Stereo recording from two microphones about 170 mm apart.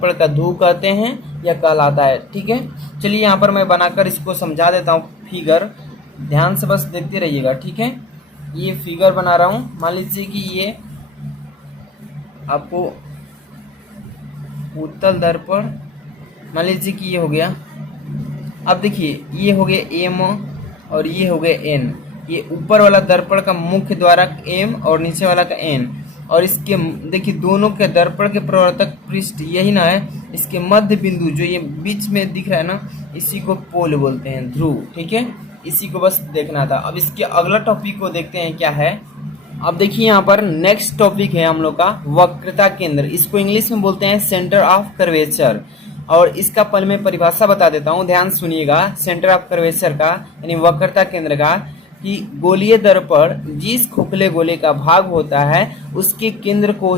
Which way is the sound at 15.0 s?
50° left (ahead or behind).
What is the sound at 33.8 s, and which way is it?
Speech, 55° left (ahead or behind).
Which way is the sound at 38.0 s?
40° left (ahead or behind).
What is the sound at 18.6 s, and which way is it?
Speech, 45° left (ahead or behind).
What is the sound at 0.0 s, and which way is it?
Speech, 40° left (ahead or behind).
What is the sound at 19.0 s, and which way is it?
Speech, 50° left (ahead or behind).